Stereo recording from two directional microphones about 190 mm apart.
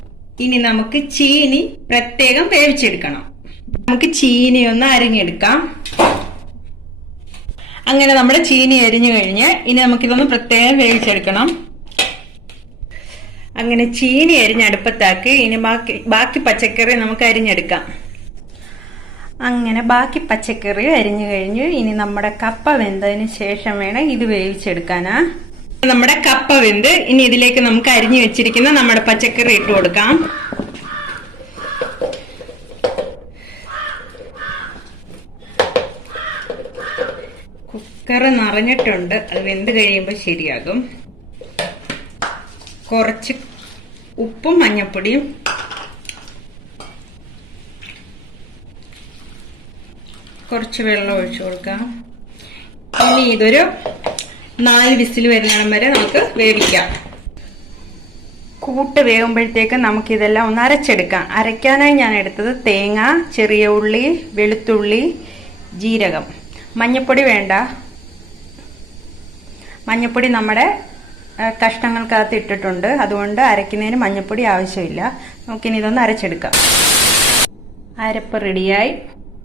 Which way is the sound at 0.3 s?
55° left (ahead or behind).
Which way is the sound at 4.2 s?
45° left (ahead or behind).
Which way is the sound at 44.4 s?
55° left (ahead or behind).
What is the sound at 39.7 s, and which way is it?
Speech, 55° left (ahead or behind).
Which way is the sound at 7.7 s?
30° left (ahead or behind).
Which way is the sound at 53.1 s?
60° left (ahead or behind).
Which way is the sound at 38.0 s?
60° left (ahead or behind).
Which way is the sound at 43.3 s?
55° left (ahead or behind).